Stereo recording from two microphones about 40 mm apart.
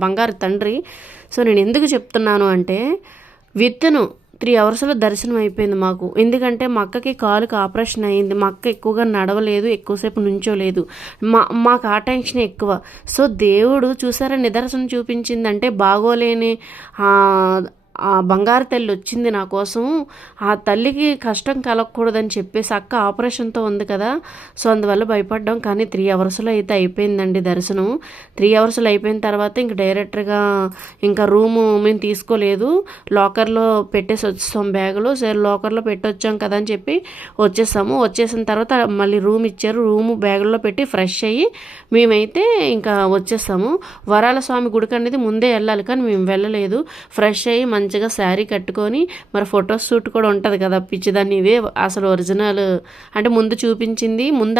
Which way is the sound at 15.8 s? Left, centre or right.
Right.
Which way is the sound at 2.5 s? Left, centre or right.
Right.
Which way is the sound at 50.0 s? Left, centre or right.
Right.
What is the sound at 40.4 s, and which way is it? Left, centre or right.
Speech, right.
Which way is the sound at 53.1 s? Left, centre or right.
Right.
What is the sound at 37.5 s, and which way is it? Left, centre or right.
Speech, right.